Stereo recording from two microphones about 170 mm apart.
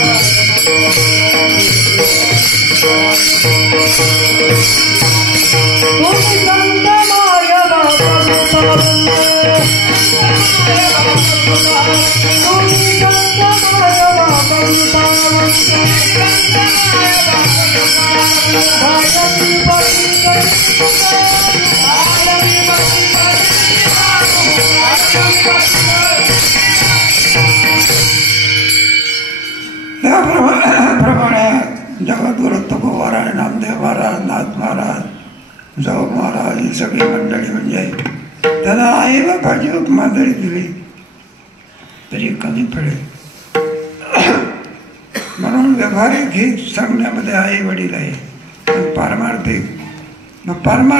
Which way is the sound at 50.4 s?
20° right (ahead or behind).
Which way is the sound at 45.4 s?
15° right (ahead or behind).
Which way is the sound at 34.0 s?
20° right (ahead or behind).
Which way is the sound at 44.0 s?
15° right (ahead or behind).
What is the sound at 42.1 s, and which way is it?
A man's voice, 15° right (ahead or behind).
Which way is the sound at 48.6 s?
15° right (ahead or behind).